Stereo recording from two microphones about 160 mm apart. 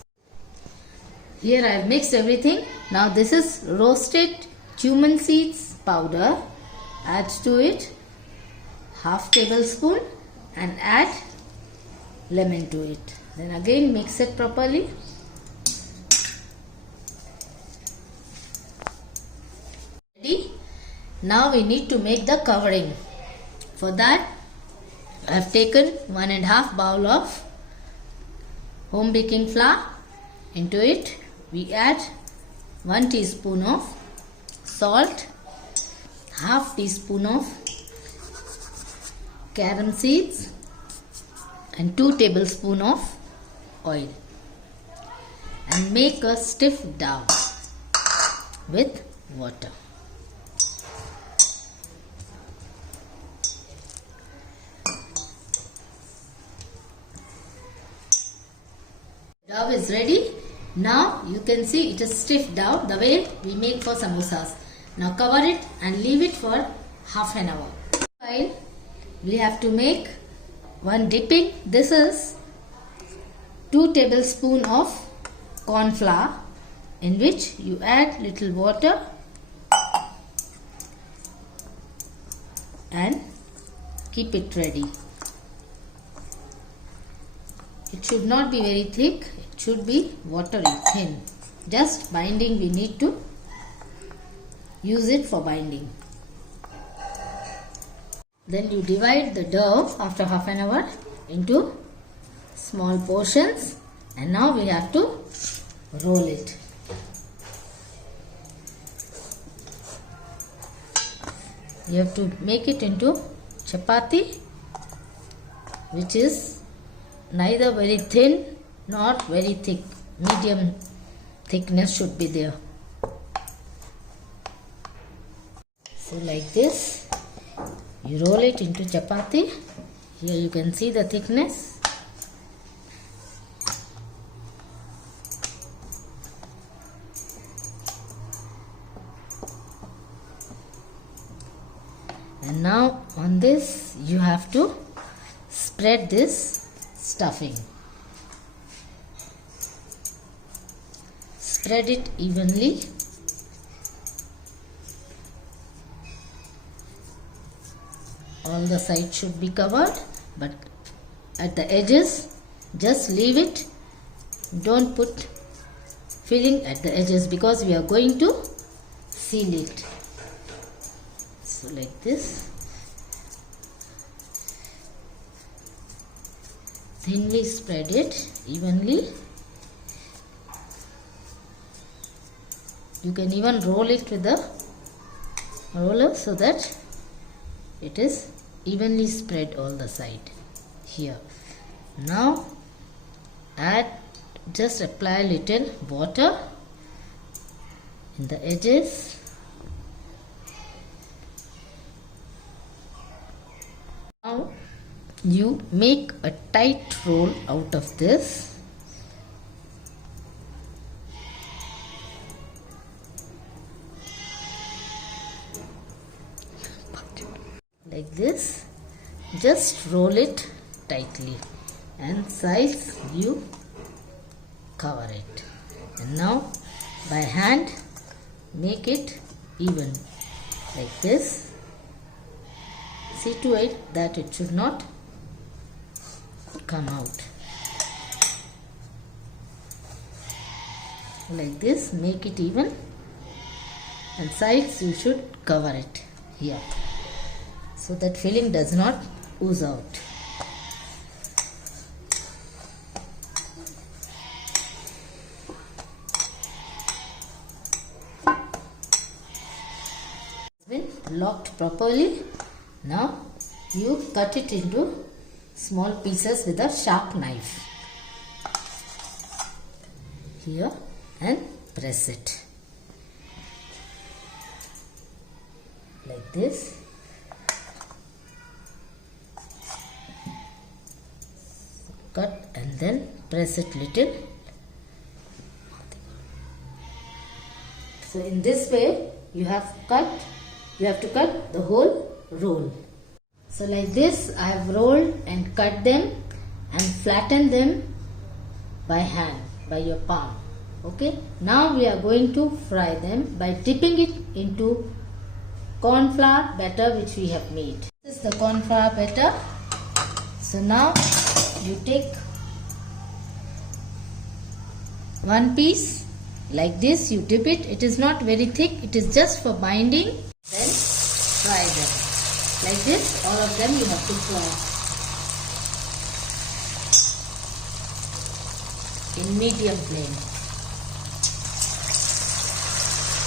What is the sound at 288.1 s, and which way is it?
A woman's voice, 45° left (ahead or behind).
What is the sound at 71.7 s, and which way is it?
Speech, 80° left.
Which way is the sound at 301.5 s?
50° left (ahead or behind).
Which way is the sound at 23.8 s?
90° left.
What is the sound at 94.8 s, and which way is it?
A woman's voice, 75° left (ahead or behind).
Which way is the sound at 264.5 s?
60° left (ahead or behind).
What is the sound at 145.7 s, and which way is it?
Speech, 90° left.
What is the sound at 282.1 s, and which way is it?
A woman's voice, 90° left.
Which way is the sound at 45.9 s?
90° left.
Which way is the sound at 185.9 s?
90° left.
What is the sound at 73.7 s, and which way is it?
A woman's voice, 75° left (ahead or behind).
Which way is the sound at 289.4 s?
55° left (ahead or behind).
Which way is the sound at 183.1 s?
90° left.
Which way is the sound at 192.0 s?
90° left.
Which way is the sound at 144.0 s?
90° left.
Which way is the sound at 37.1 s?
70° left (ahead or behind).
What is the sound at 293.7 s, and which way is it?
A woman's voice, 50° left (ahead or behind).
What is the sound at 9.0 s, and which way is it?
A woman's voice, 80° left.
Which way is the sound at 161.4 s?
90° left.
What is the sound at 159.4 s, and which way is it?
Speech, 90° left.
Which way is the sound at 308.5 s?
65° right (ahead or behind).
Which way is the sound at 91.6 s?
75° left (ahead or behind).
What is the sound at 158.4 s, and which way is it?
Speech, 75° left (ahead or behind).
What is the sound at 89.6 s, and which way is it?
Speech, 80° left.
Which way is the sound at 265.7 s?
60° left (ahead or behind).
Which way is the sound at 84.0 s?
85° left.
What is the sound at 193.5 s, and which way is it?
A woman's voice, 90° left.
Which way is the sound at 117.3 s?
90° left.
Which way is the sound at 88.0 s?
70° left (ahead or behind).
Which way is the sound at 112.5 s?
90° left.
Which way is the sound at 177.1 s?
90° left.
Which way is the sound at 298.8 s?
40° left (ahead or behind).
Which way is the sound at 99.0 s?
90° left.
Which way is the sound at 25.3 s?
90° left.